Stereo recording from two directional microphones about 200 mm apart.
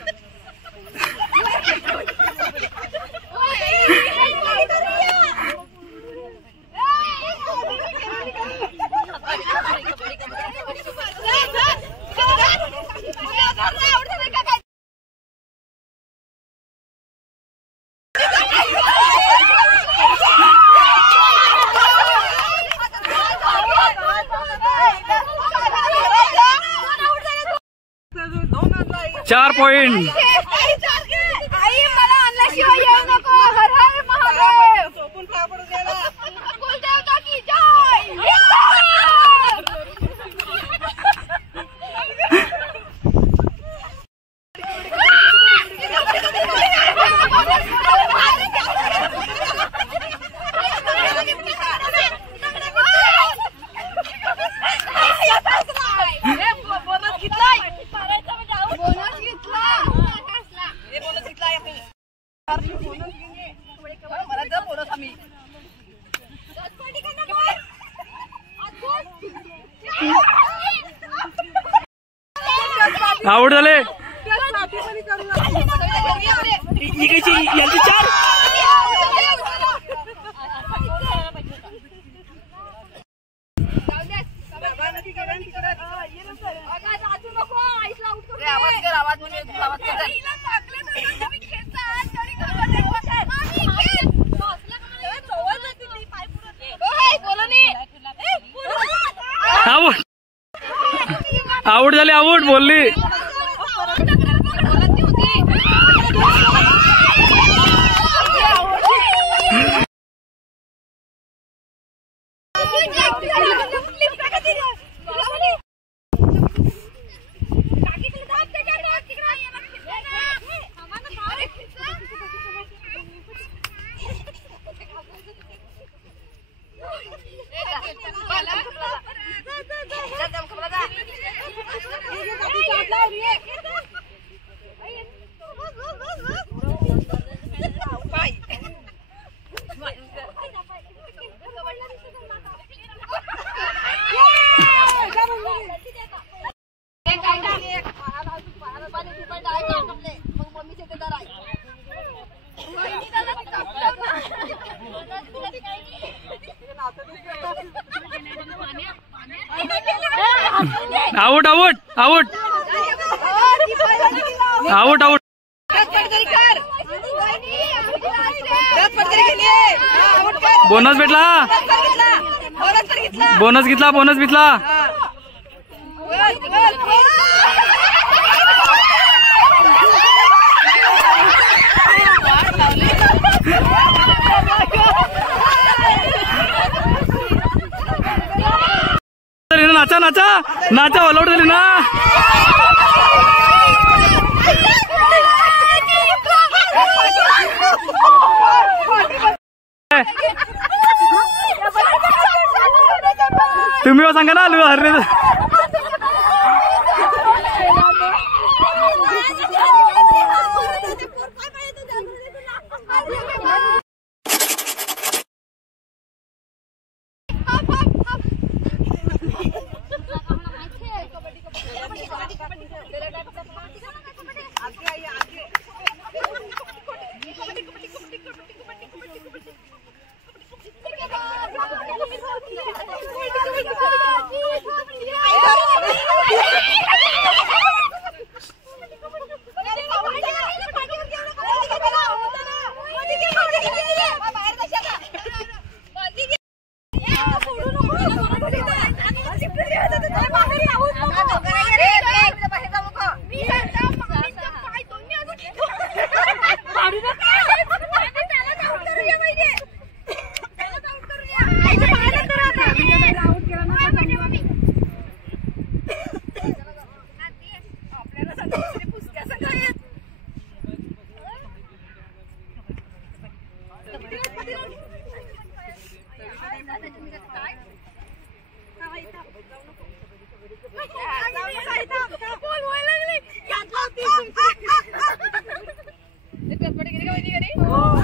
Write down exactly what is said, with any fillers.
चार point I मला आणल्याशिवाय येऊ नको. हर हर महादेव. कुलदेवता की जय. आउट झाले. आउट झाले. आउट बोलली. Out out out out out. Bonus भेटला. बोनस घेतला. बोनस भेटला. नाचा नाचा नाचा. ऑल आउट झाली ना. तुम्ही सांगा ना आलू हरले.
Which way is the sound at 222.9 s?
15° right (ahead or behind).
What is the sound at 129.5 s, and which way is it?
Speech, 10° left (ahead or behind).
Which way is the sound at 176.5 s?
45° left (ahead or behind).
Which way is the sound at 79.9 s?
25° right (ahead or behind).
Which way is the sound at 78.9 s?
10° right (ahead or behind).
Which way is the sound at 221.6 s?
20° left (ahead or behind).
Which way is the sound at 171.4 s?
50° left (ahead or behind).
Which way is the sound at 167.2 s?
40° left (ahead or behind).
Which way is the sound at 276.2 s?
50° left (ahead or behind).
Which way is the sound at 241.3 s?
20° right (ahead or behind).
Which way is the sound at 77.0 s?
40° left (ahead or behind).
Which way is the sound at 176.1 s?
45° left (ahead or behind).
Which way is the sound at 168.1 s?
45° left (ahead or behind).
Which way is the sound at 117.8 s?
30° right (ahead or behind).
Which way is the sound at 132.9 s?
30° right (ahead or behind).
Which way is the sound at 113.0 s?
Centre (ahead or behind).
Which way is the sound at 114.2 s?
15° right (ahead or behind).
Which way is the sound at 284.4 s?
15° left (ahead or behind).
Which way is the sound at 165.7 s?
40° left (ahead or behind).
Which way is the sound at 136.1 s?
25° left (ahead or behind).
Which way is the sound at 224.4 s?
5° left (ahead or behind).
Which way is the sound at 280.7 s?
10° left (ahead or behind).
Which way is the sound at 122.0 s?
35° left (ahead or behind).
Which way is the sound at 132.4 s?
30° right (ahead or behind).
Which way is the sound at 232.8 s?
10° right (ahead or behind).